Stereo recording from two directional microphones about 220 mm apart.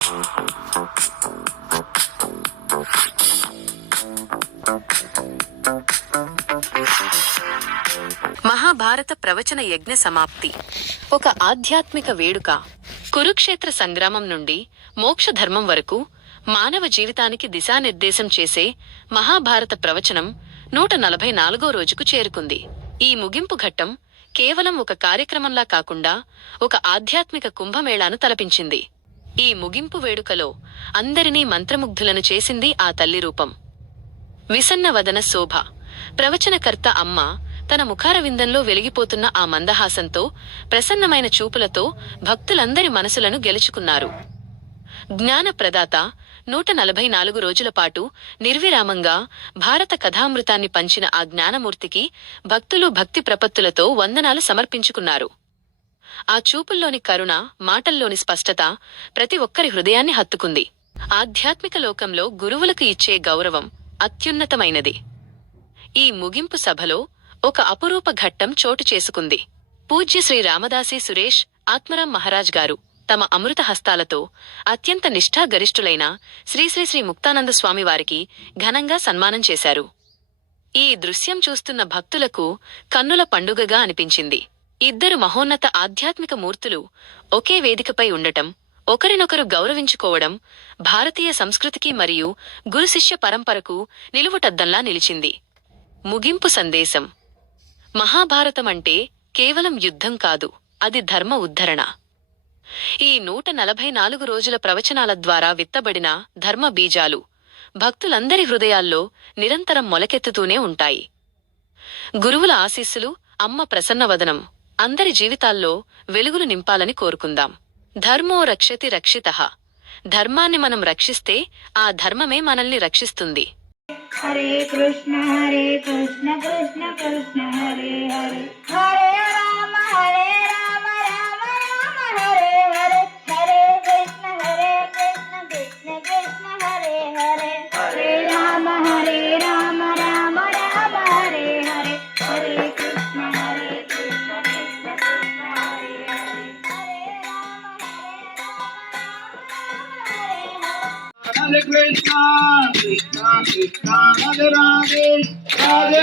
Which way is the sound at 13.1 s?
45° right (ahead or behind).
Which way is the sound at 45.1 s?
45° right (ahead or behind).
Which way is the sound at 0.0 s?
40° right (ahead or behind).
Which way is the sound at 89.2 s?
45° right (ahead or behind).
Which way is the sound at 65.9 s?
45° right (ahead or behind).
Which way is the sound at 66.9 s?
45° right (ahead or behind).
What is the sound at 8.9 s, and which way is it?
A woman's voice, 45° right (ahead or behind).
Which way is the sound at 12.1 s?
80° right.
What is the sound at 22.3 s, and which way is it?
A woman's voice, 45° right (ahead or behind).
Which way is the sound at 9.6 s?
65° right (ahead or behind).